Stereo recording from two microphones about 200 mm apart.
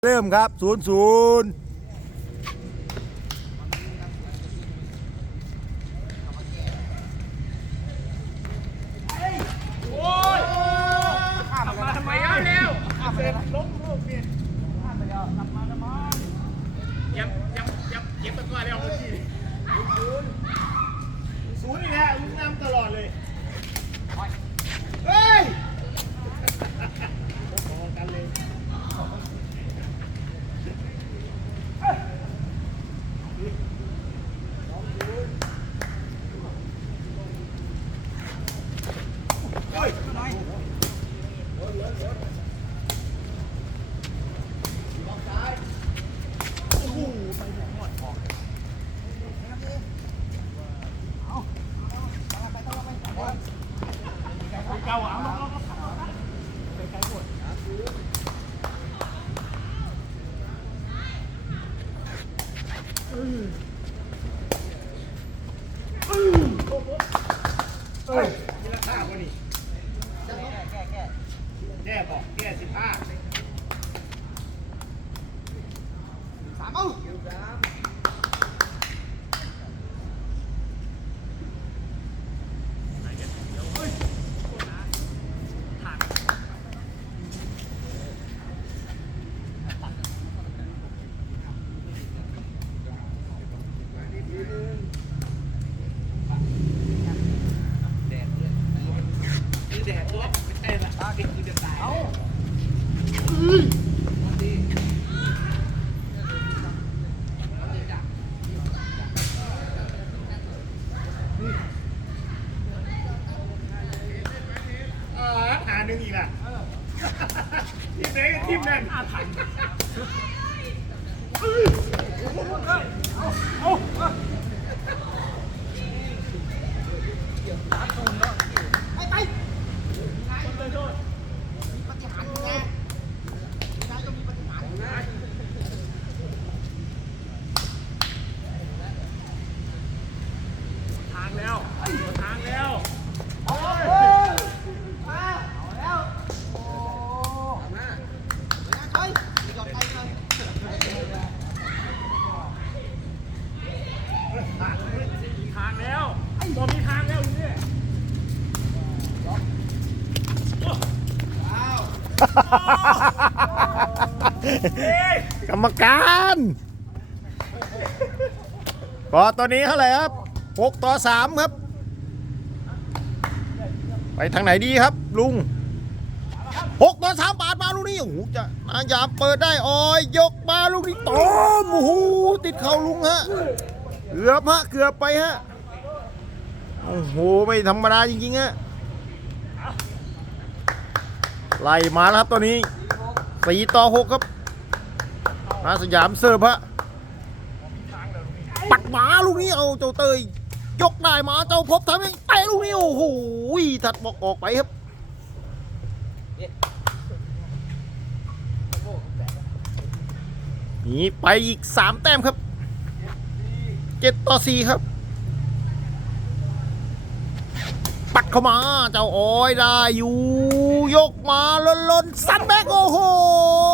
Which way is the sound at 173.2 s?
10° left (ahead or behind).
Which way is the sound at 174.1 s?
Centre (ahead or behind).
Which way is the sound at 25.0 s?
55° right (ahead or behind).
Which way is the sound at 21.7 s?
50° right (ahead or behind).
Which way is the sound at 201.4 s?
10° right (ahead or behind).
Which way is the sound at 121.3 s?
5° right (ahead or behind).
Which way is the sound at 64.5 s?
5° right (ahead or behind).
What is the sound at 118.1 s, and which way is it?
Speech, 50° right (ahead or behind).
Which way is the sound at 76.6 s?
20° right (ahead or behind).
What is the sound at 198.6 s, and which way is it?
Speech, 10° right (ahead or behind).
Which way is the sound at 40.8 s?
20° right (ahead or behind).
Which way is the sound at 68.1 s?
5° right (ahead or behind).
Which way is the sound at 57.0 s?
25° left (ahead or behind).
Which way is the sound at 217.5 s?
Centre (ahead or behind).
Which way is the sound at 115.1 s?
50° right (ahead or behind).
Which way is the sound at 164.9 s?
10° left (ahead or behind).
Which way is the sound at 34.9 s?
Centre (ahead or behind).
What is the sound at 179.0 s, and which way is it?
Speech, 5° right (ahead or behind).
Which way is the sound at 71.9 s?
50° right (ahead or behind).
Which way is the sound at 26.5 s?
55° left (ahead or behind).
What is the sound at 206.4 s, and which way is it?
Clapping, 25° left (ahead or behind).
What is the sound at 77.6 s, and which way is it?
Finger snapping, 20° right (ahead or behind).